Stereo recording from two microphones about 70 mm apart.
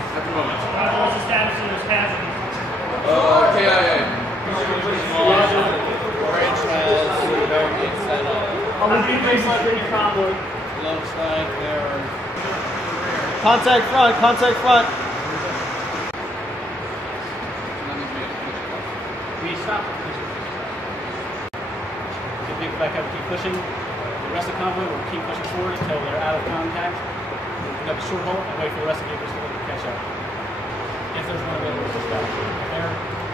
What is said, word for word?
at the moment. Uh, what's the status of those casualties? Uh, K I A. Range has barricade set up. Oh, we can make my big convoy. Looks like they're... Contact front, contact front. We stop. So pick back up, keep pushing. The rest of the convoy will keep pushing forward until they're out of contact. We'll pick up a short halt and wait for the rest of the vehicles to catch up. If there's one of those, just stop. There.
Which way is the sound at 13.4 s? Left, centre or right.
Centre.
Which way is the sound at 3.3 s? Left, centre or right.
Centre.